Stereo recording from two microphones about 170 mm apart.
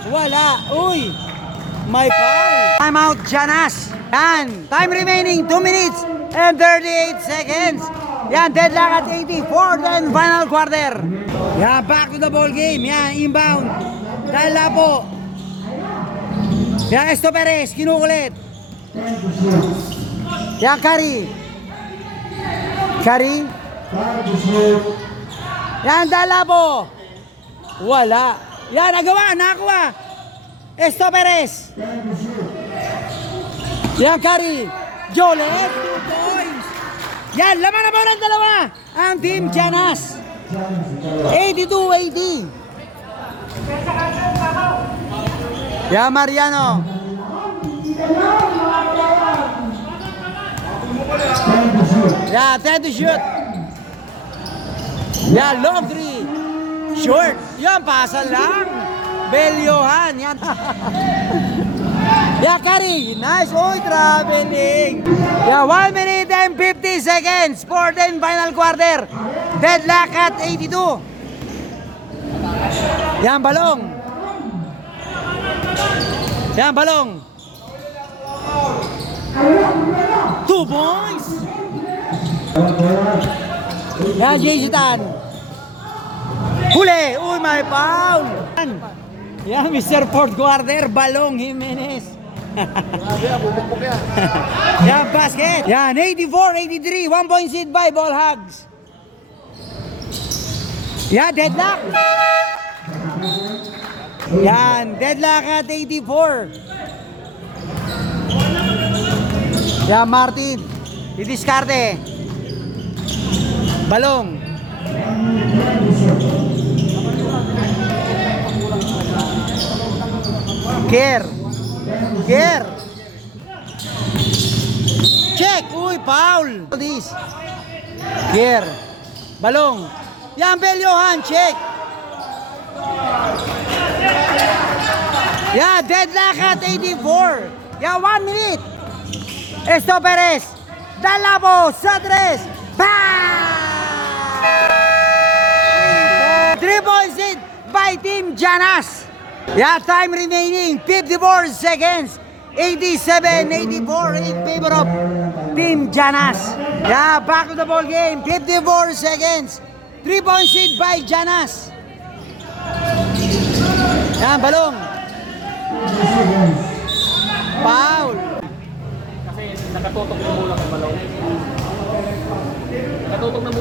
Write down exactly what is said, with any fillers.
Wala. Uy! My foul! Time out, Janas. Yan. Time remaining two minutes and thirty-eight seconds. Yan, deadlock at eighty-fourth and final quarter. Yan, back to the ball game. Yan, inbound. Dahil Lapo. Yan, Esto Perez, kinukulit. Yan, Kari. Kari. Yan, dahil Lapo. Wala. Yan, nagawa, nakakuha. Esto Perez. Yan, Kari. Jolet, two points. Yan, laman na po ng dalawa. Ang Team Janas. eighty-two eighty. Yan, Mariano. Yan, ten to shoot. Yan, long three. Short. Yan, pasa lang. Belyohan. Yan. Yan, Kari. Nice. Oy, traveling. Yan, one minute and fifty seconds. Fourth and final quarter. Deadlock at eighty-two. Yan, Balong. Yan, Balong. Two points. Yan, J C Tan. Huli. Uy, may foul. Yan, Mister Fourth Quarter, Balong Jimenez. Yan, basket. Yan, eighty-four eighty-three. One point seed by Ball Hogs. Yan, deadlock. Yan, deadlock at eighty-four. Yan, Martin. Didiskarte. Balong. Kier. Kier. Check. Uy, foul. This. Kier. Balong. Yan, Belyohan. Check. Yan, deadlock at eighty-four. Yan, one minute. Esto Perez. Dalabo sa tres. Three points in by Team Janas. Yeah, time remaining fifty-four seconds. eighty-seven eighty-four in favor of Team Janas. Yeah, back to the ball game. fifty-four seconds. Three points in by Janas. Yan, Balong. Foul. Kasi nakatutok yung bola ng Balong. Nakatutok na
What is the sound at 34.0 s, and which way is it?
A man's voice, 30° left (ahead or behind).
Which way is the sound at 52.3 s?
30° right (ahead or behind).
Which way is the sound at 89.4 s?
40° left (ahead or behind).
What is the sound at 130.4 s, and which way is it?
A man's voice, 35° right (ahead or behind).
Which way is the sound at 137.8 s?
5° left (ahead or behind).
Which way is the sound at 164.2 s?
35° right (ahead or behind).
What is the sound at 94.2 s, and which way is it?
A man's voice, 50° left (ahead or behind).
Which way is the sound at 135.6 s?
45° right (ahead or behind).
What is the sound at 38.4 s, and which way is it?
Speech, 50° left (ahead or behind).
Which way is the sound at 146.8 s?
40° right (ahead or behind).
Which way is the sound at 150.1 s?
25° right (ahead or behind).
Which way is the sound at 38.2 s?
30° left (ahead or behind).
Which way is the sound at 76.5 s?
50° right (ahead or behind).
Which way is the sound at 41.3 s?
40° left (ahead or behind).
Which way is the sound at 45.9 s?
20° right (ahead or behind).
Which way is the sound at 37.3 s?
50° left (ahead or behind).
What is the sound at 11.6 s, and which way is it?
A man's voice, 55° left (ahead or behind).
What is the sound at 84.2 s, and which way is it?
A woman's voice, 30° left (ahead or behind).